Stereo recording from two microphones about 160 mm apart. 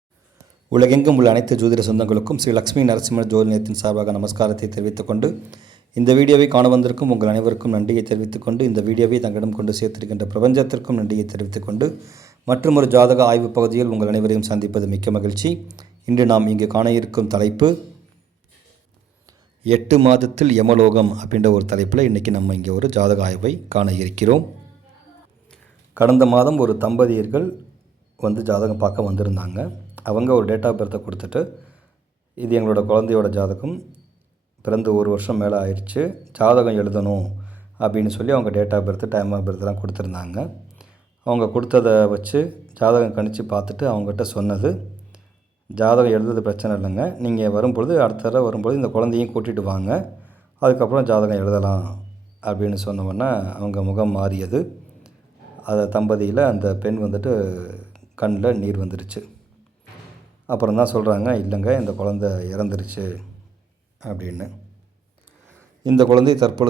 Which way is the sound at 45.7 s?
10° right (ahead or behind).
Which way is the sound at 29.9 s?
10° right (ahead or behind).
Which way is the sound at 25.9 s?
15° right (ahead or behind).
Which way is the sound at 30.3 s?
10° right (ahead or behind).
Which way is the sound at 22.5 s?
45° right (ahead or behind).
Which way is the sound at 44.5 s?
10° right (ahead or behind).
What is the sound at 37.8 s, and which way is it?
Speech, 10° right (ahead or behind).